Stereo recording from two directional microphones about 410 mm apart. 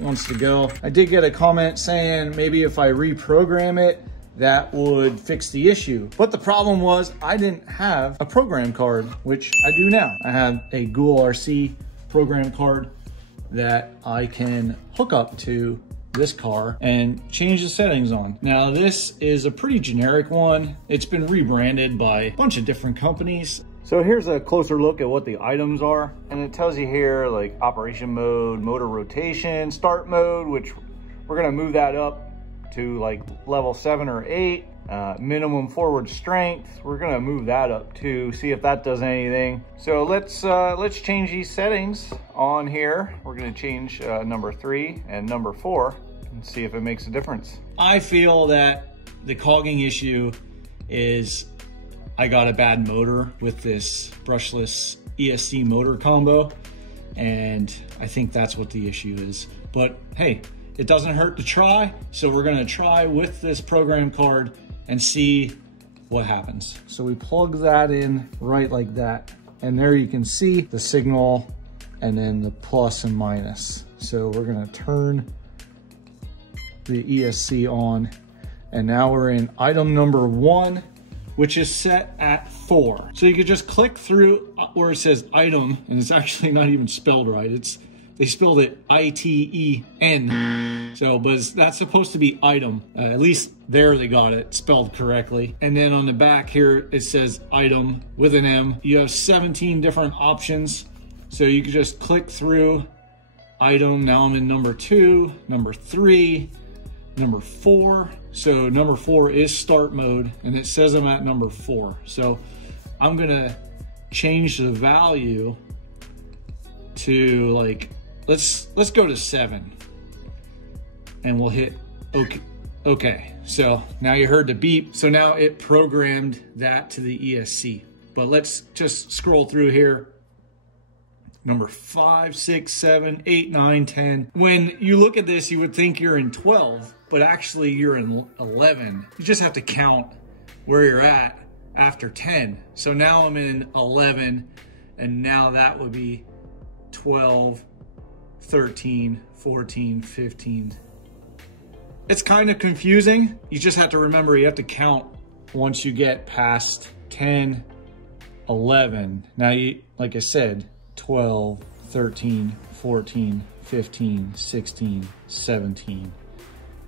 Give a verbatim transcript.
wants to go. I did get a comment saying maybe if I reprogram it, that would fix the issue. But the problem was I didn't have a program card, which I do now. I have a Google R C program card that I can hook up to this car and change the settings on. Now this is a pretty generic one. It's been rebranded by a bunch of different companies. So here's a closer look at what the items are. And it tells you here like operation mode, motor rotation, start mode, which we're gonna move that up to like level seven or eight. Uh, minimum forward strength, we're gonna move that up to see if that does anything. So let's uh, let's change these settings on here. We're gonna change uh, number three and number four and see if it makes a difference. I feel that the cogging issue is I got a bad motor with this brushless E S C motor combo, and I think that's what the issue is. But hey, it doesn't hurt to try, so we're gonna try with this program card and see what happens. So we plug that in right like that, and there you can see the signal and then the plus and minus. So we're gonna turn the E S C on, and now we're in item number one, which is set at four. So you could just click through where it says item, and it's actually not even spelled right. It's They spelled it I T E N. So, but that's supposed to be item. Uh, at least there they got it spelled correctly. And then on the back here, it says item with an M. You have seventeen different options. So you can just click through item. Now I'm in number two, number three, number four. So number four is start mode, and it says I'm at number four. So I'm gonna change the value to like, let's let's go to seven, and we'll hit okay. Okay, so now you heard the beep. So now it programmed that to the E S C. But let's just scroll through here. Number five, six, seven, eight, nine, ten. When you look at this, you would think you're in twelve, but actually you're in eleven. You just have to count where you're at after ten. So now I'm in eleven, and now that would be twelve, thirteen, fourteen, fifteen. It's kind of confusing. You just have to remember you have to count once you get past ten, eleven. Now, you, like I said, twelve, thirteen, fourteen, fifteen, sixteen, seventeen,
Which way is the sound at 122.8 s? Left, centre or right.
Centre.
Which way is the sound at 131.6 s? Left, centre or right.
Centre.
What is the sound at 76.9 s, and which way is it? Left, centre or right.
Speech, centre.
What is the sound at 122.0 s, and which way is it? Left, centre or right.
Music, centre.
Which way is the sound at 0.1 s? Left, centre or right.
Centre.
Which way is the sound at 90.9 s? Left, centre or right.
Centre.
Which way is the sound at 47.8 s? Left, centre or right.
Centre.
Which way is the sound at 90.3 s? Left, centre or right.
Centre.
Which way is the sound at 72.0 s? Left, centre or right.
Centre.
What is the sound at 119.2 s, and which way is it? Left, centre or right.
Speech, centre.